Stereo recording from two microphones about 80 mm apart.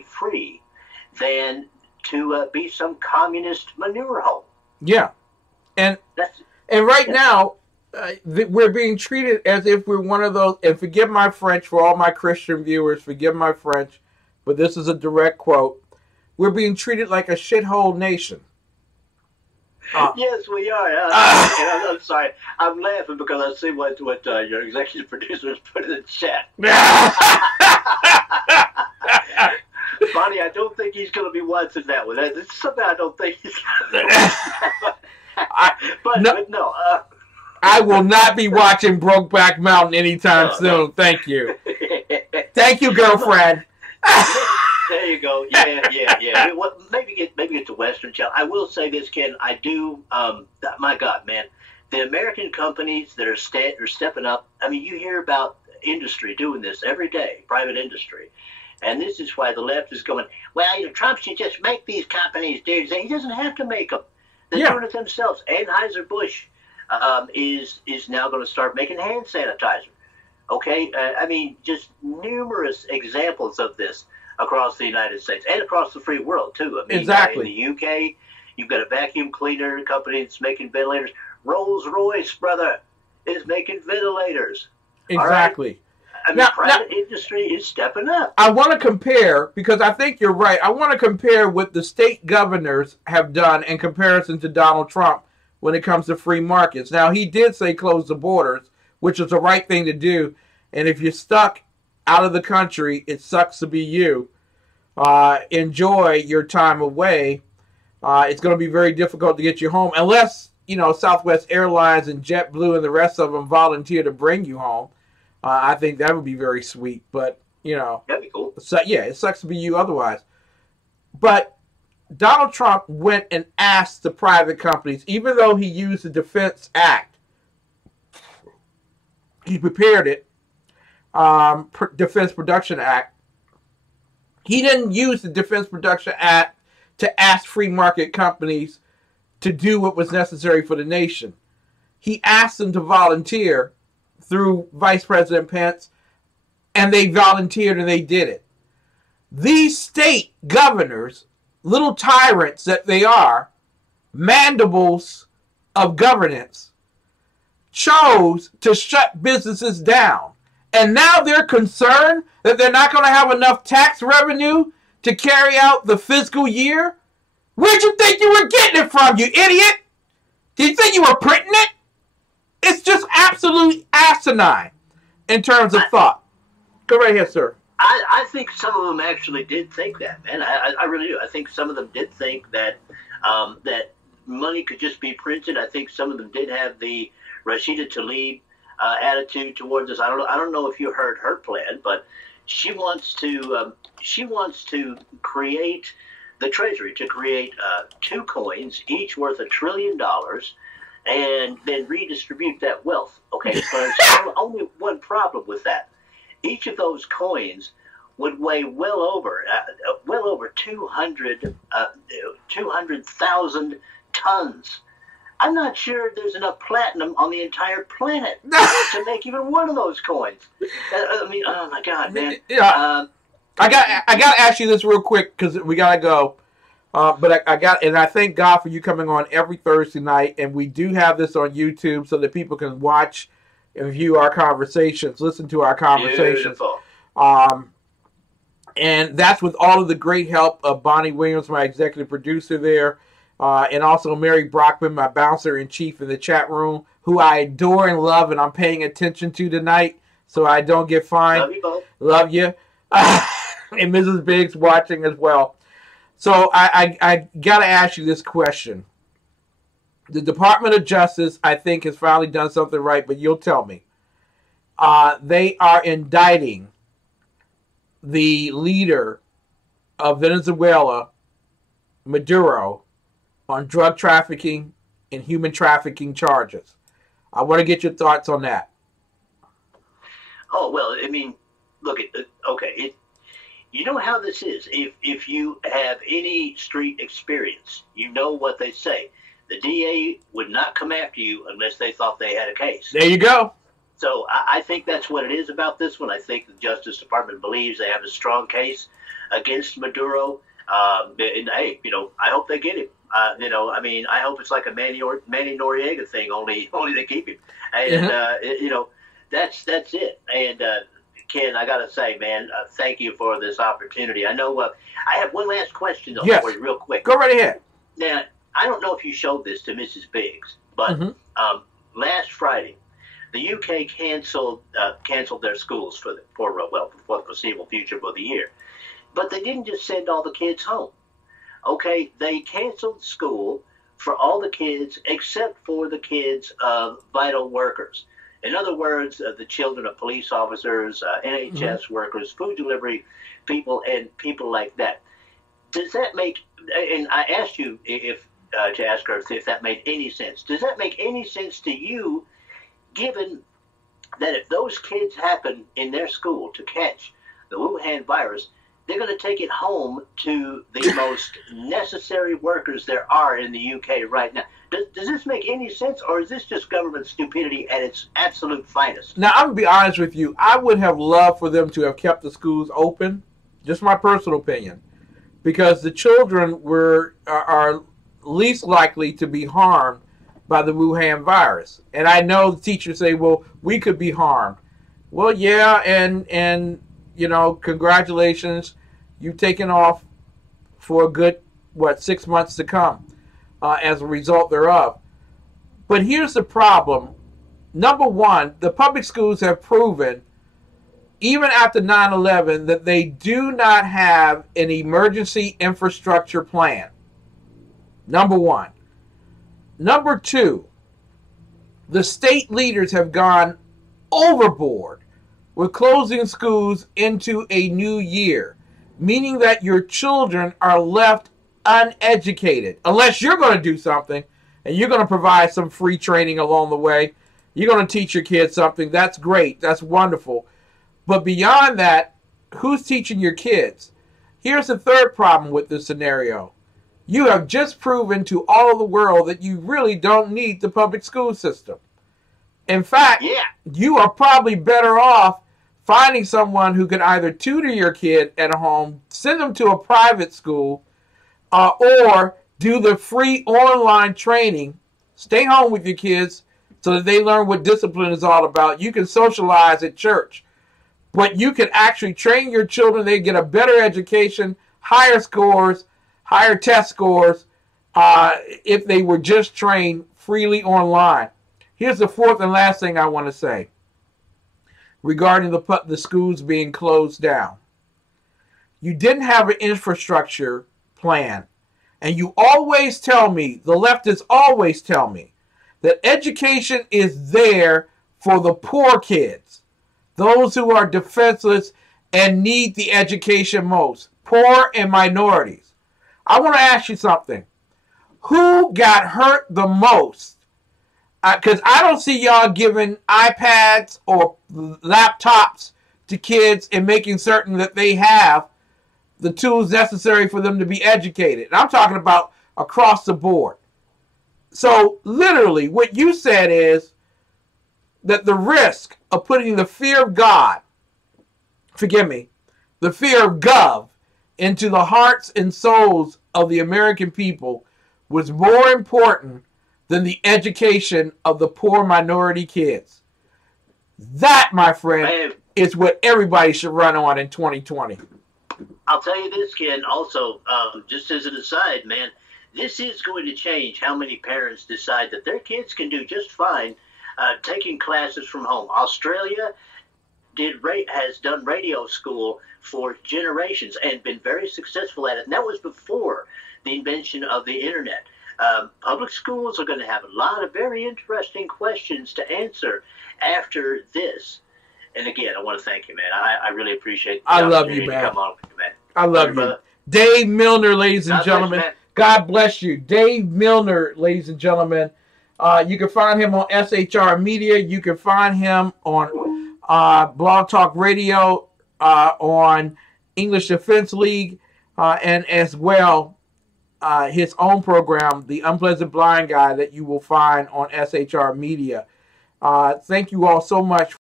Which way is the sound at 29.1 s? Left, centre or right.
Centre.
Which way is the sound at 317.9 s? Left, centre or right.
Left.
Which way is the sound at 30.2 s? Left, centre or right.
Left.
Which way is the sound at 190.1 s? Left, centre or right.
Left.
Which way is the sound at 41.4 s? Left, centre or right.
Left.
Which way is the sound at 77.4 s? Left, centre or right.
Left.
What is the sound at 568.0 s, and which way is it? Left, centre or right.
Speech, left.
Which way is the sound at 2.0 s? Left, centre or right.
Left.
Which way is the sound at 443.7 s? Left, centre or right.
Centre.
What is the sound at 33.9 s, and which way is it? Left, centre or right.
Speech, centre.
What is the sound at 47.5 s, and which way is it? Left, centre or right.
Speech, left.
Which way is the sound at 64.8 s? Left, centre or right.
Left.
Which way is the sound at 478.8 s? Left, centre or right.
Centre.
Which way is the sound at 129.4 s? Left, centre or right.
Centre.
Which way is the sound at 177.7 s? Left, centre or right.
Left.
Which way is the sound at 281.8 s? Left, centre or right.
Left.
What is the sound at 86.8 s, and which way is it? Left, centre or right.
Speech, left.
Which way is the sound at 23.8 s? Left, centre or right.
Left.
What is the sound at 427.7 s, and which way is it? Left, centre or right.
Speech, centre.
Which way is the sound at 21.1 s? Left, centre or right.
Centre.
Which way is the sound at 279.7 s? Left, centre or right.
Left.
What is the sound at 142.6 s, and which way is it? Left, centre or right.
Speech, centre.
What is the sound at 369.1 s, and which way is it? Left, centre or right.
A man's voice, centre.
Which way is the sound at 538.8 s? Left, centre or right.
Left.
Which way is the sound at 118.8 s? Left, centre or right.
Centre.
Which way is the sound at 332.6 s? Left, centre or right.
Left.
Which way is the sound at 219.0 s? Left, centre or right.
Left.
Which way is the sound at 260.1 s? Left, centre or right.
Centre.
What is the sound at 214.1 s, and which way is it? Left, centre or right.
A woman's voice, left.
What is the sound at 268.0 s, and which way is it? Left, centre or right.
Speech, centre.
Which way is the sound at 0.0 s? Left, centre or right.
Left.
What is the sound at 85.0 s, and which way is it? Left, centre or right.
Speech, centre.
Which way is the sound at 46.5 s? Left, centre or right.
Left.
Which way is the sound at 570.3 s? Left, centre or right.
Centre.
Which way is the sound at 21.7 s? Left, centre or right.
Left.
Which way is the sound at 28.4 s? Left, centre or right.
Centre.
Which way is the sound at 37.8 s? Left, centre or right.
Centre.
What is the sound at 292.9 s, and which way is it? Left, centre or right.
Speech, centre.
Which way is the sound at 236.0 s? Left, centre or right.
Left.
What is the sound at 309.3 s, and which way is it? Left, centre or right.
Speech, left.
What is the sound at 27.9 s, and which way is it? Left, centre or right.
Chicken, centre.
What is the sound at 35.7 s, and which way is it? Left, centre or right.
A man's voice, left.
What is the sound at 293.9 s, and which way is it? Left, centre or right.
A man's voice, left.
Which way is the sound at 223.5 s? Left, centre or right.
Centre.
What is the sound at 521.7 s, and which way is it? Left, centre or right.
Speech, centre.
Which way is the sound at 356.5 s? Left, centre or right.
Left.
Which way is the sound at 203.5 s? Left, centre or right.
Centre.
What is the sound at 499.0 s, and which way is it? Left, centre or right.
Speech, centre.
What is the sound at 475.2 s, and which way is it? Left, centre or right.
Speech, centre.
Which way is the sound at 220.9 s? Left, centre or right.
Left.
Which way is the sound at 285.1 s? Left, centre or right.
Left.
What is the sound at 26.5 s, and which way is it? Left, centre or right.
Speech, centre.